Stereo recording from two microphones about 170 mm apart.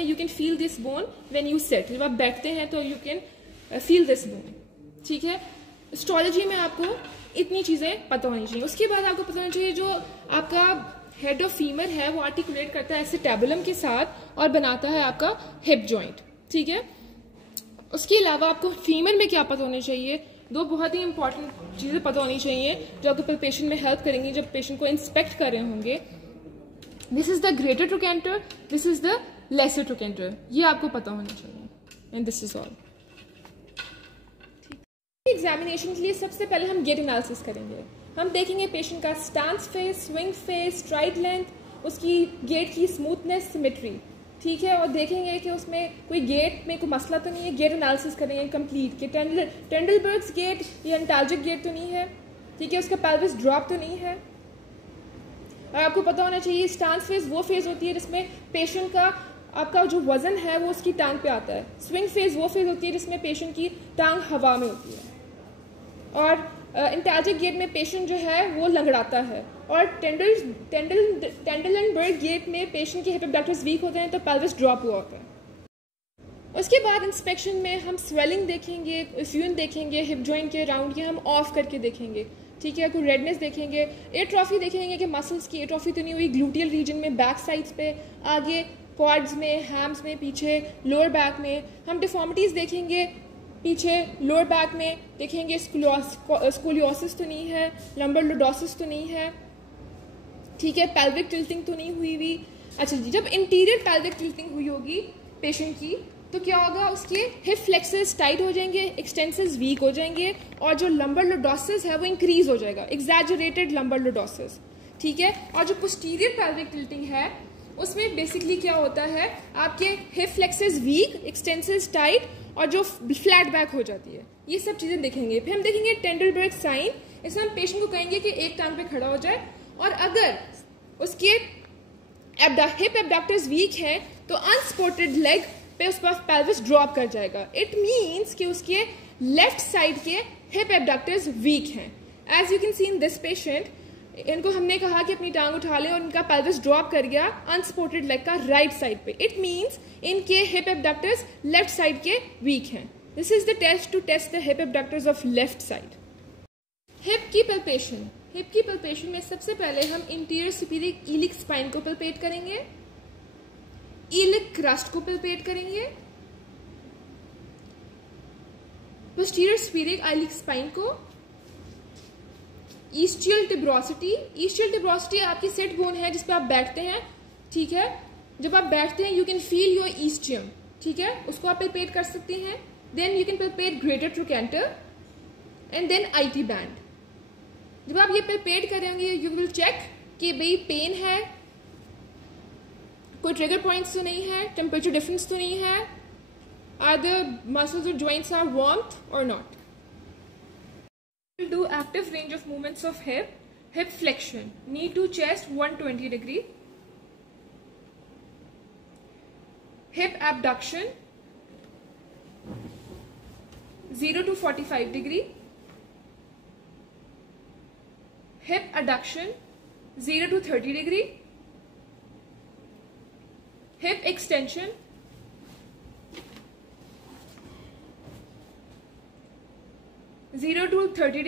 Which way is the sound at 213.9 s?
90° right.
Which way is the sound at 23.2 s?
40° left (ahead or behind).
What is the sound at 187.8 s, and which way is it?
A woman's voice, 55° left (ahead or behind).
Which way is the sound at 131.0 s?
50° left (ahead or behind).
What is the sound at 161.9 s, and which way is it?
A woman's voice, 55° left (ahead or behind).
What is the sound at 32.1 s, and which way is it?
A woman's voice, 35° left (ahead or behind).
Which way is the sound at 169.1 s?
55° left (ahead or behind).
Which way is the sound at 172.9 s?
55° left (ahead or behind).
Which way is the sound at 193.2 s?
50° left (ahead or behind).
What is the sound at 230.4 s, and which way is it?
A woman's voice, 90° right.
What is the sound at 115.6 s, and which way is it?
A woman's voice, 60° left (ahead or behind).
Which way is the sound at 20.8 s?
25° left (ahead or behind).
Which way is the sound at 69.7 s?
40° left (ahead or behind).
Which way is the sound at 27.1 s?
25° left (ahead or behind).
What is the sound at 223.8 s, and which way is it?
A woman's voice, 90° right.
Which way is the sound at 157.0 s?
50° left (ahead or behind).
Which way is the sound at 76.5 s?
40° left (ahead or behind).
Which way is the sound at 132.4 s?
45° left (ahead or behind).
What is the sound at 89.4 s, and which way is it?
A woman's voice, 45° left (ahead or behind).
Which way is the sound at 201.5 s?
90° right.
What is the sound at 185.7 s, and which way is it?
A woman's voice, 50° left (ahead or behind).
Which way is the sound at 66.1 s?
40° left (ahead or behind).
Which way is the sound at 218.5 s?
90° right.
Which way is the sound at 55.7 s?
45° left (ahead or behind).